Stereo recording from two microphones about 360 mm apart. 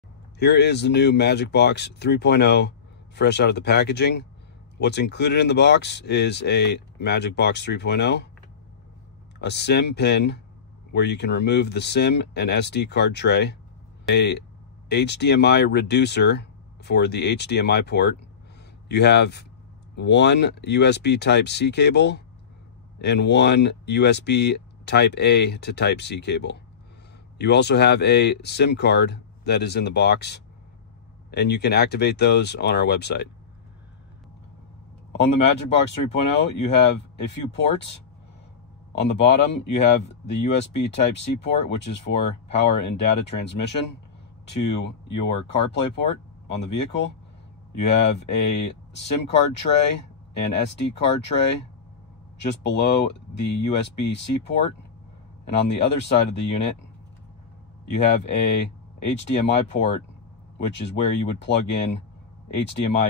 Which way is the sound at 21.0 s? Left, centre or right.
Left.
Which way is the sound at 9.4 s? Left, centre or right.
Left.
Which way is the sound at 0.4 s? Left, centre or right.
Left.